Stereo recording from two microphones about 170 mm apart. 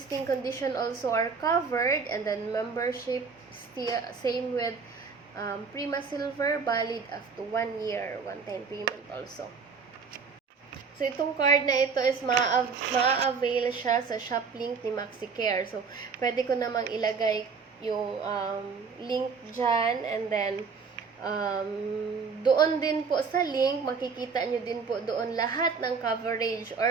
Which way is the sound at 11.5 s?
25° left (ahead or behind).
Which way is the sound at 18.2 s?
30° right (ahead or behind).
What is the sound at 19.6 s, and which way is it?
Mantra, 30° right (ahead or behind).